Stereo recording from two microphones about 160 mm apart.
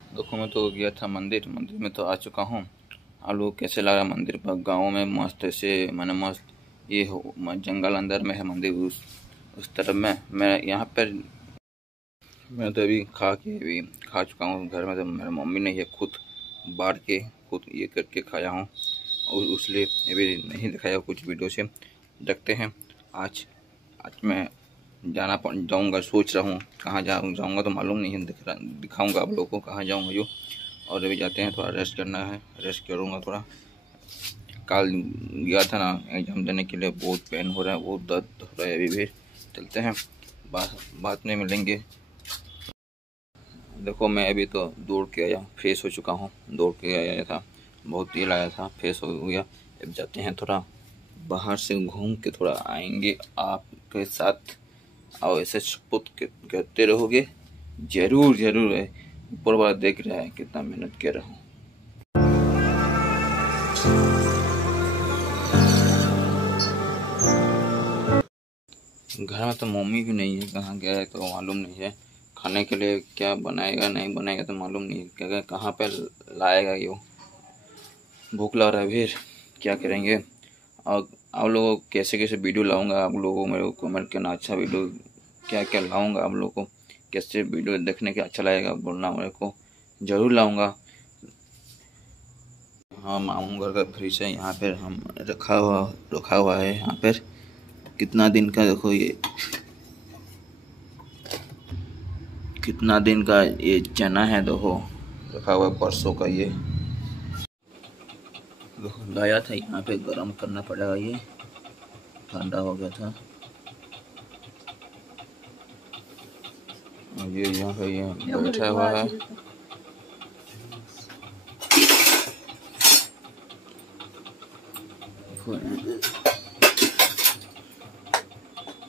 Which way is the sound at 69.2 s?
5° left (ahead or behind).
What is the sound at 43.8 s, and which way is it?
Speech, 5° left (ahead or behind).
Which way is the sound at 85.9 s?
10° left (ahead or behind).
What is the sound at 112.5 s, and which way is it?
Speech, 5° right (ahead or behind).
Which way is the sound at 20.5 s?
5° left (ahead or behind).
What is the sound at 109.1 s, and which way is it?
Speech, 5° left (ahead or behind).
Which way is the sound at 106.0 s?
20° right (ahead or behind).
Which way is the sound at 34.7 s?
5° left (ahead or behind).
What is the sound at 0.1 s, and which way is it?
Speech, 5° left (ahead or behind).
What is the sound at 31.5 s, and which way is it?
Speech, 5° right (ahead or behind).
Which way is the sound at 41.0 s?
5° left (ahead or behind).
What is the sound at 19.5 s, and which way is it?
Speech, 10° left (ahead or behind).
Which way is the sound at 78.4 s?
5° left (ahead or behind).